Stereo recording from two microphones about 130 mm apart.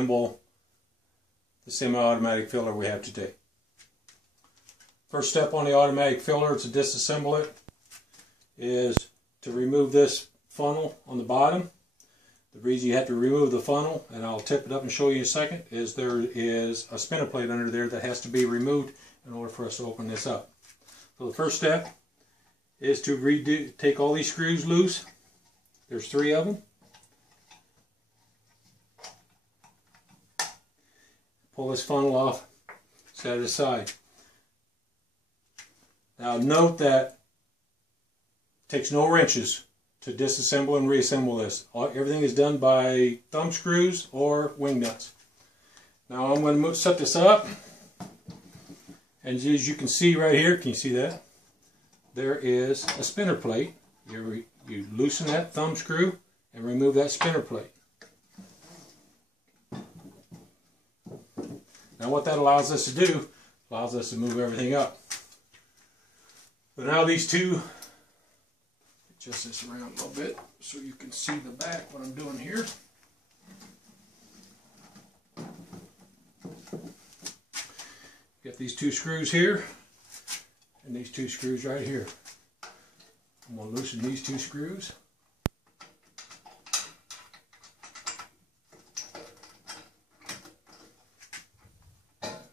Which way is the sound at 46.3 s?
10° left (ahead or behind).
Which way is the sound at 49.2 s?
10° left (ahead or behind).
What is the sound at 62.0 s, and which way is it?
Speech, 20° left (ahead or behind).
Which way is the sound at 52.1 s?
10° left (ahead or behind).